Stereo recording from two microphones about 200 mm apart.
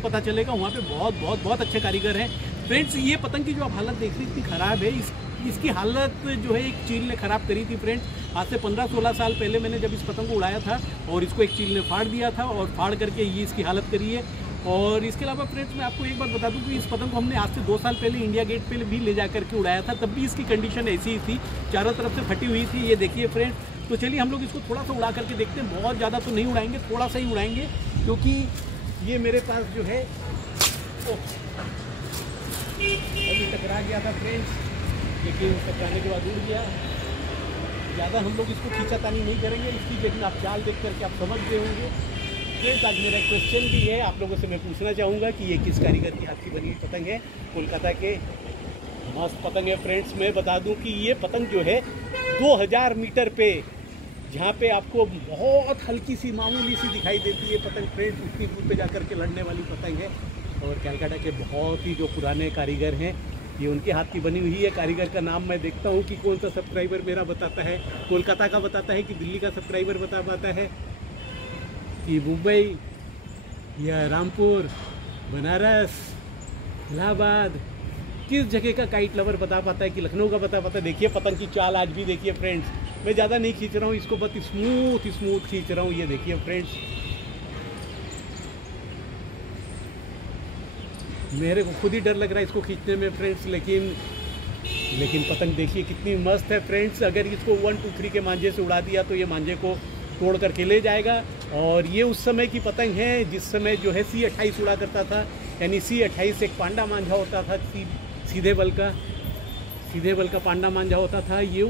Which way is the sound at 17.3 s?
5° right (ahead or behind).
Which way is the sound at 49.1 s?
35° right (ahead or behind).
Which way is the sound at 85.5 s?
50° right (ahead or behind).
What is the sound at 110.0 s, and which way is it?
Speech, 55° right (ahead or behind).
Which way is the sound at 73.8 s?
65° right (ahead or behind).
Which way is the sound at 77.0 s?
60° right (ahead or behind).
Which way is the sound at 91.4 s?
55° right (ahead or behind).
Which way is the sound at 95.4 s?
40° right (ahead or behind).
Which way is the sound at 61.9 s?
55° right (ahead or behind).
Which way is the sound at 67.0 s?
65° right (ahead or behind).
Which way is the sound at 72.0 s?
55° right (ahead or behind).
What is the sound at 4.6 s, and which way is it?
Speech, 10° right (ahead or behind).